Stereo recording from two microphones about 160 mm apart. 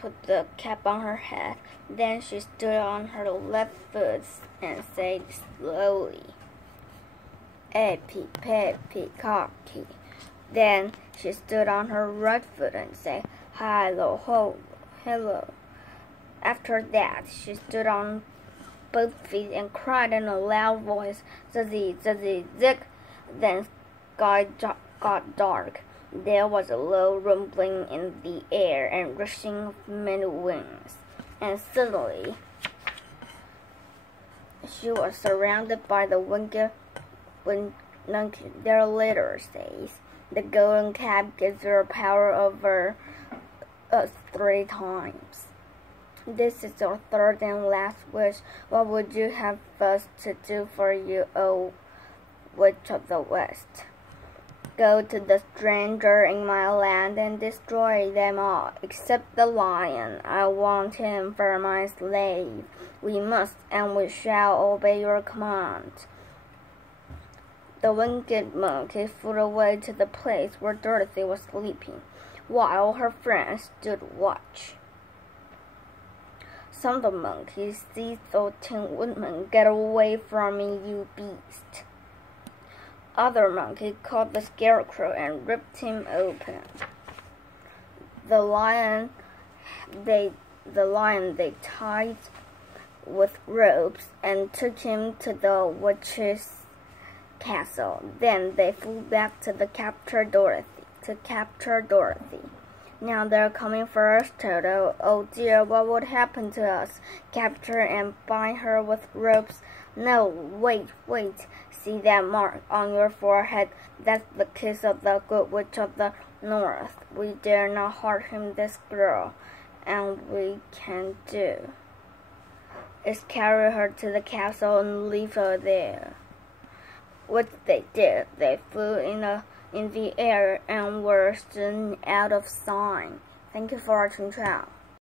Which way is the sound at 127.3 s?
10° right (ahead or behind).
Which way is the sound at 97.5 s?
20° right (ahead or behind).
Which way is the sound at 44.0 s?
10° right (ahead or behind).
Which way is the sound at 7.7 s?
5° left (ahead or behind).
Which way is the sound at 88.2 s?
15° right (ahead or behind).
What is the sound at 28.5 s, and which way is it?
A woman's voice, 5° right (ahead or behind).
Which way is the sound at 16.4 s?
10° right (ahead or behind).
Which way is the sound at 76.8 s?
10° right (ahead or behind).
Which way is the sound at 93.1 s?
15° right (ahead or behind).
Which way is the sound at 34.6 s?
15° right (ahead or behind).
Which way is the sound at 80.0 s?
10° right (ahead or behind).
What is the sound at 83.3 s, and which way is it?
A woman's voice, 10° right (ahead or behind).